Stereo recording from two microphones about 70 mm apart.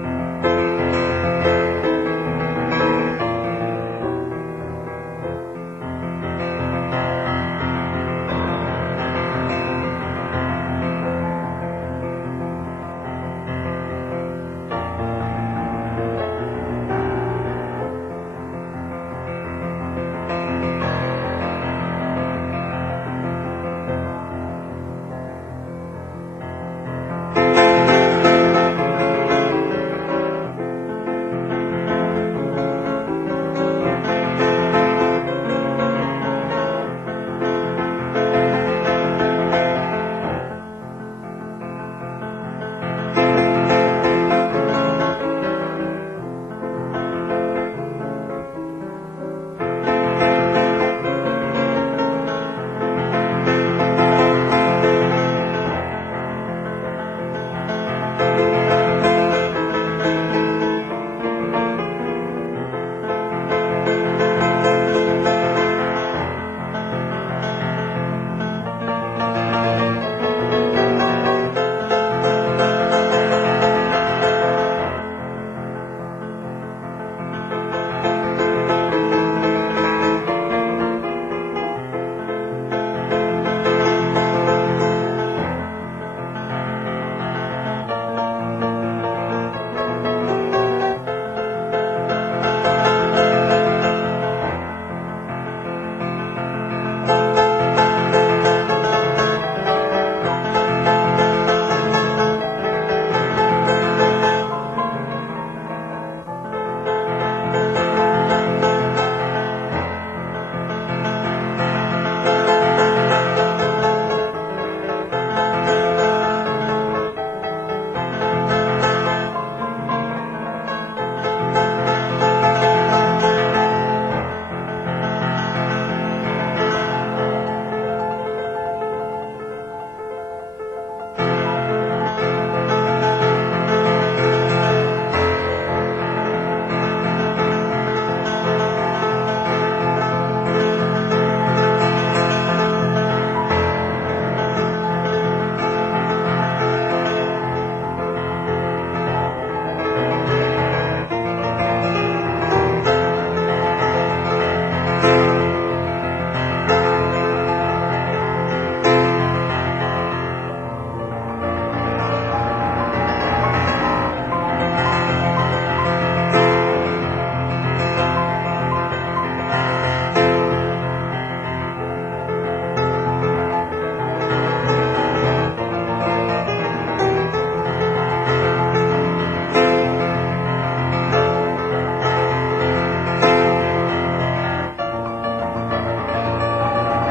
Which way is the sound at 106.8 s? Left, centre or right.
Right.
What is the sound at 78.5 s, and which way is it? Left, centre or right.
Music, right.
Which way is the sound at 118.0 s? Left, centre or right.
Right.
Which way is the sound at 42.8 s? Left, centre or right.
Right.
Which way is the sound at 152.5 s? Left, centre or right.
Right.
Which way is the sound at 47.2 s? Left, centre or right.
Right.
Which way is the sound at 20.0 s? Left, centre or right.
Right.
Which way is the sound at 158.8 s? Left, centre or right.
Right.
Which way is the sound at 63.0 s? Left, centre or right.
Right.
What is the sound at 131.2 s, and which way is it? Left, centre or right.
Music, right.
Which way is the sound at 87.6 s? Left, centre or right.
Right.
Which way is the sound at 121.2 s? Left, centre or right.
Right.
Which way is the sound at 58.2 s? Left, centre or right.
Right.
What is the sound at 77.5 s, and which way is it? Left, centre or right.
Music, right.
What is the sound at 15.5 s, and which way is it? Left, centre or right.
Music, right.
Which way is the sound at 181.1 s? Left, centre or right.
Right.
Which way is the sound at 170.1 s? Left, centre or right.
Right.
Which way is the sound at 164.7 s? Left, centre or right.
Right.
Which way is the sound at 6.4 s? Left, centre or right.
Right.